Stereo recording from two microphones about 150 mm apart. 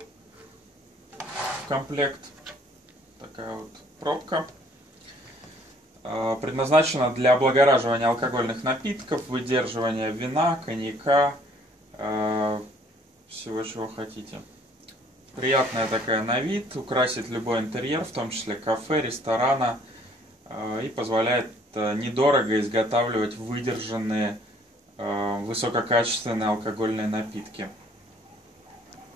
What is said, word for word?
в комплект. Такая вот пробка. Предназначена для облагораживания алкогольных напитков, выдерживания вина, коньяка, всего чего хотите. Приятная такая на вид, украсит любой интерьер, в том числе кафе, ресторана, и позволяет недорого изготавливать выдержанные высококачественные алкогольные напитки.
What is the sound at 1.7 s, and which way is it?
Speech, 25° right (ahead or behind).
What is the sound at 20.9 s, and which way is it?
Speech, 35° right (ahead or behind).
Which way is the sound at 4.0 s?
30° right (ahead or behind).